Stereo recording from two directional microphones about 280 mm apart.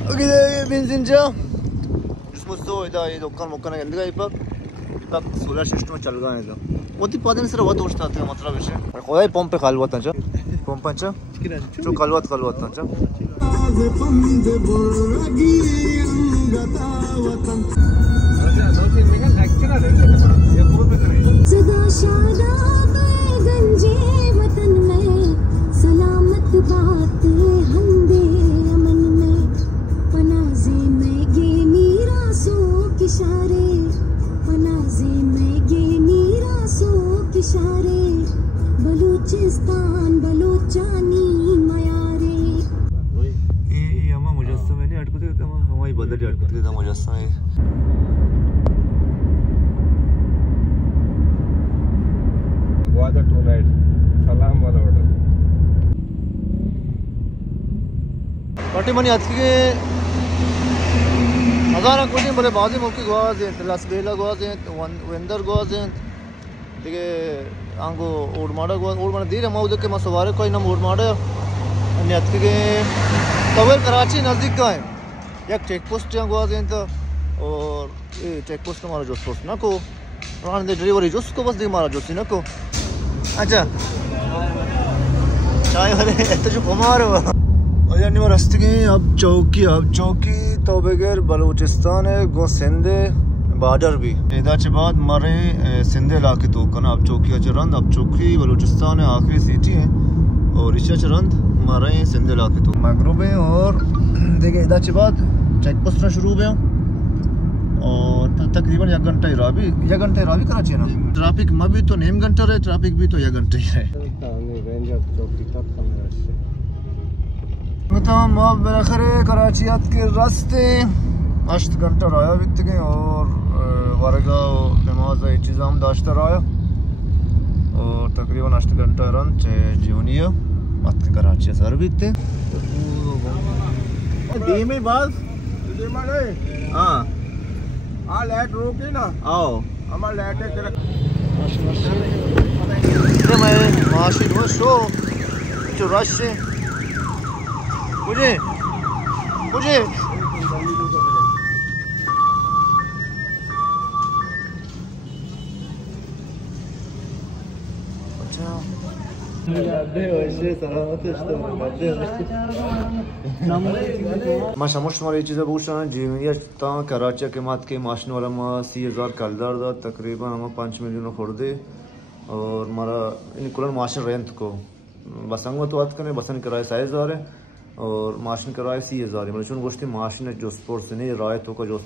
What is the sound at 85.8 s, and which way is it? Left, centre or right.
Speech, centre.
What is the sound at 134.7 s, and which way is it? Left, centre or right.
Speech, centre.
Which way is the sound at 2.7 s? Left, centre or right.
Centre.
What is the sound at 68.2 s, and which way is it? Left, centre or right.
Speech, centre.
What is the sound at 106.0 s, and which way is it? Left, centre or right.
Speech, left.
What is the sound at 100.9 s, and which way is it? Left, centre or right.
Speech, centre.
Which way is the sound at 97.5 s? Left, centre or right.
Centre.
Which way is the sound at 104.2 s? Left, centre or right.
Centre.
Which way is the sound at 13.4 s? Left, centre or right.
Centre.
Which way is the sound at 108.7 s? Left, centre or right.
Centre.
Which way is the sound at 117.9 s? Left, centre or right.
Centre.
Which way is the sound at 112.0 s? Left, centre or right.
Centre.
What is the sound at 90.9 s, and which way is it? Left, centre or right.
Speech, centre.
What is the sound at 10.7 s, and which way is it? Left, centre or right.
Speech, centre.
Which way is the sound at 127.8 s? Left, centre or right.
Centre.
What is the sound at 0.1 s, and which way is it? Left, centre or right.
Speech, centre.